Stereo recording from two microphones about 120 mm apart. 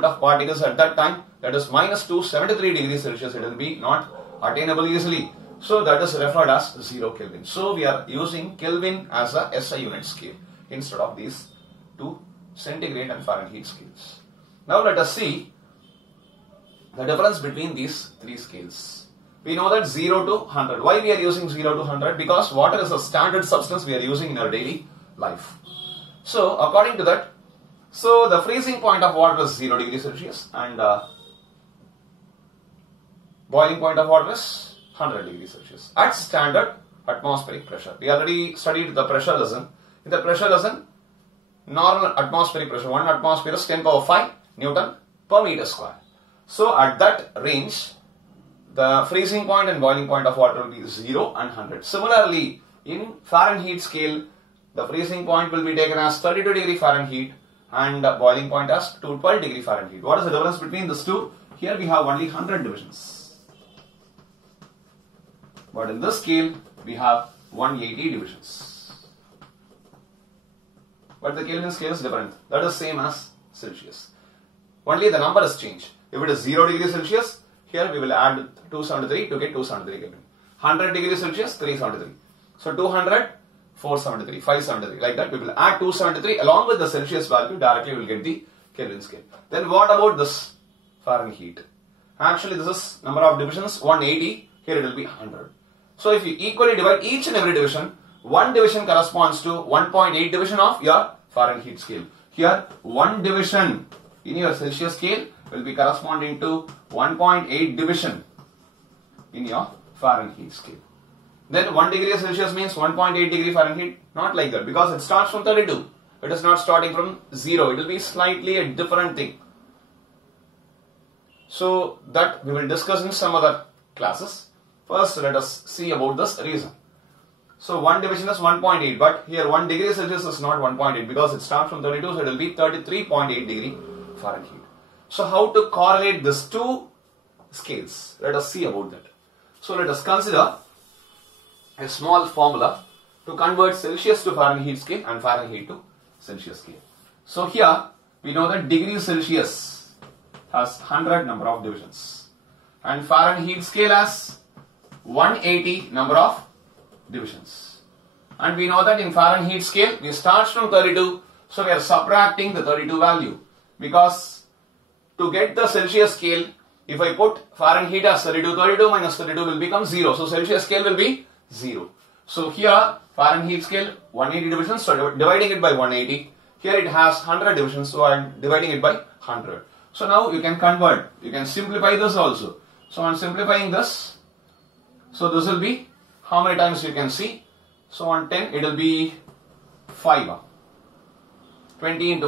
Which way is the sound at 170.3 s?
50° left (ahead or behind).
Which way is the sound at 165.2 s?
45° left (ahead or behind).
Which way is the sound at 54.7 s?
40° left (ahead or behind).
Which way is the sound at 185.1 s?
40° left (ahead or behind).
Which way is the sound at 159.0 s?
40° left (ahead or behind).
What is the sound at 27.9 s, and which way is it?
Speech, 40° left (ahead or behind).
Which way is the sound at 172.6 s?
40° left (ahead or behind).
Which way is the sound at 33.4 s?
45° left (ahead or behind).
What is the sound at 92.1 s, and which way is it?
A man's voice, 40° left (ahead or behind).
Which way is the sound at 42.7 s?
45° left (ahead or behind).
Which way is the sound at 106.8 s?
40° left (ahead or behind).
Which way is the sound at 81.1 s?
40° left (ahead or behind).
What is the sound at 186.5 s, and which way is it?
A man's voice, 40° left (ahead or behind).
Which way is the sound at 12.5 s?
45° left (ahead or behind).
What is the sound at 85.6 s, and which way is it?
A man's voice, 45° left (ahead or behind).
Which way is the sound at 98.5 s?
40° left (ahead or behind).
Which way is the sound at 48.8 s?
45° left (ahead or behind).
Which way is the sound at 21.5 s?
45° left (ahead or behind).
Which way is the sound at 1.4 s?
45° left (ahead or behind).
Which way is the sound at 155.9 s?
45° left (ahead or behind).